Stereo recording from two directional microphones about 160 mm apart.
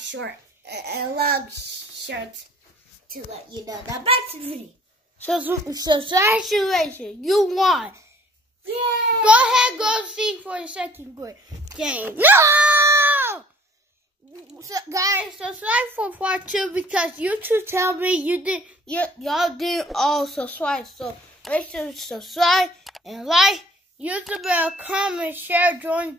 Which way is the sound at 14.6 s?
20° right (ahead or behind).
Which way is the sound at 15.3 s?
5° right (ahead or behind).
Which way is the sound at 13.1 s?
15° right (ahead or behind).